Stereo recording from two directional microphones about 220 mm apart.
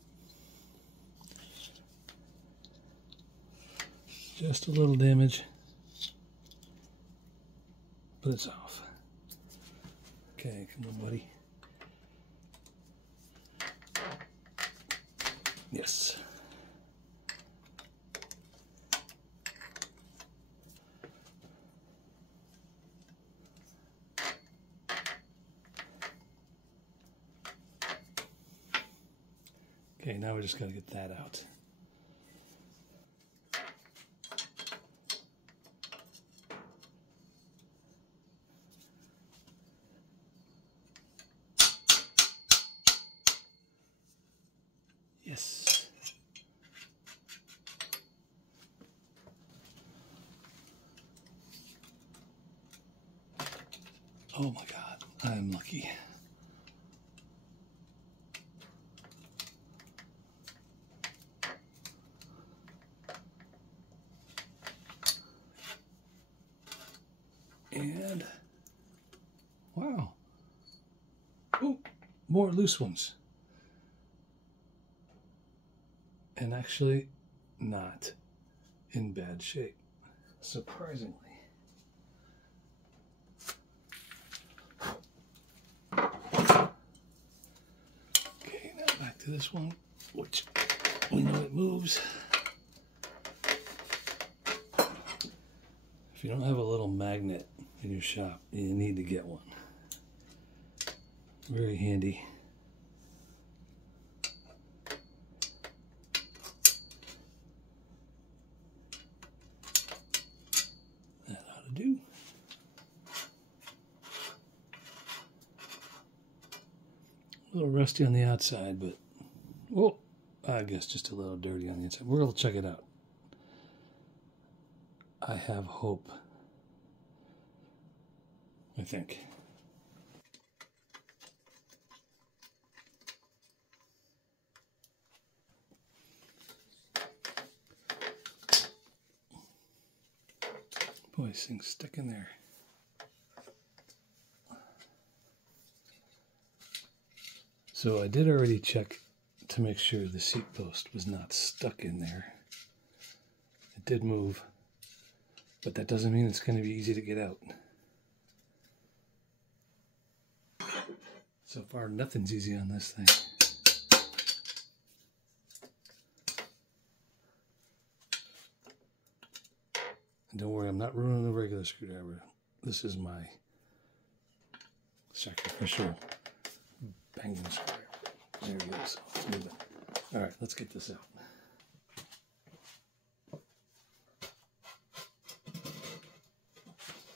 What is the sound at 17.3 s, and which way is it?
Typing, 5° right (ahead or behind).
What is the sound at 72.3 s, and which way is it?
Speech, 25° right (ahead or behind).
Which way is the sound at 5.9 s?
Centre (ahead or behind).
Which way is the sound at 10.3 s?
40° right (ahead or behind).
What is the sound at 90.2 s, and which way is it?
Speech, 30° right (ahead or behind).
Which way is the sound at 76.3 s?
35° right (ahead or behind).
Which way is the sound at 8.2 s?
25° right (ahead or behind).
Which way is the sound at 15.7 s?
30° right (ahead or behind).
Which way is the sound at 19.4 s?
5° right (ahead or behind).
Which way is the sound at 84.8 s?
20° right (ahead or behind).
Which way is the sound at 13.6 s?
5° right (ahead or behind).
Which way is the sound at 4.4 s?
30° right (ahead or behind).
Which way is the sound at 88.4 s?
40° right (ahead or behind).